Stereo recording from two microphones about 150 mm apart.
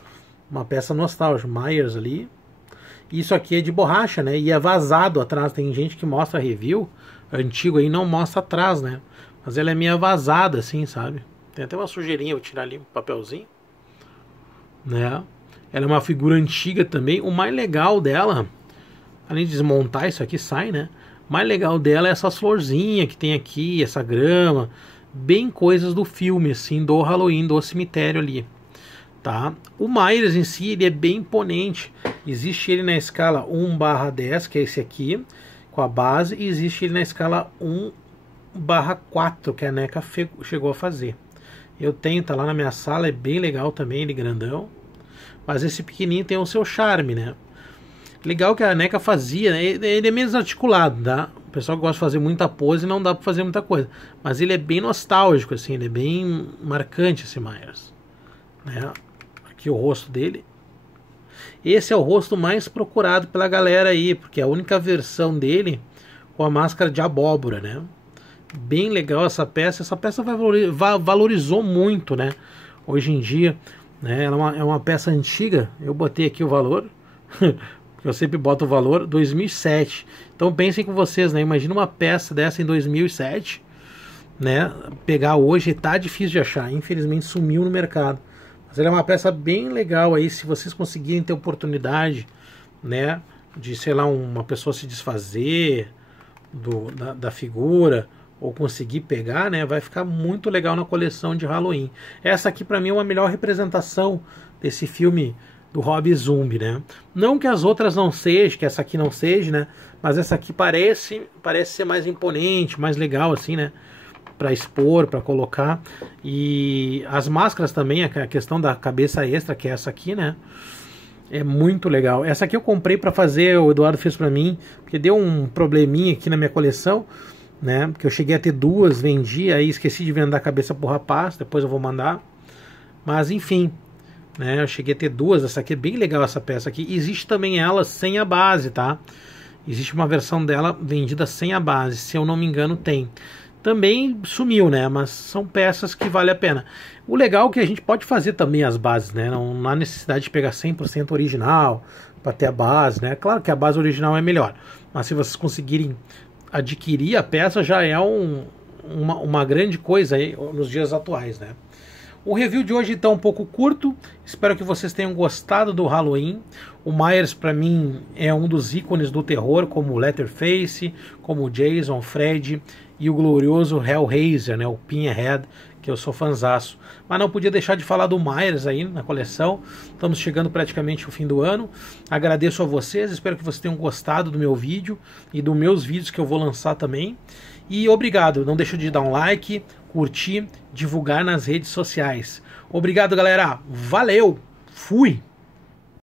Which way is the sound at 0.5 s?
15° right (ahead or behind).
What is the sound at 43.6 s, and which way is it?
Speech, 5° left (ahead or behind).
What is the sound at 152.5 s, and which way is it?
Speech, 20° right (ahead or behind).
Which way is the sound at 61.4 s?
5° left (ahead or behind).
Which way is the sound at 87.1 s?
20° right (ahead or behind).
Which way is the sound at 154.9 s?
15° left (ahead or behind).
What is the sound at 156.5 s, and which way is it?
Speech, 5° left (ahead or behind).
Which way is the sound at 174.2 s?
5° right (ahead or behind).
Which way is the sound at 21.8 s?
Centre (ahead or behind).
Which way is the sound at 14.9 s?
5° left (ahead or behind).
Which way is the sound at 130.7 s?
15° right (ahead or behind).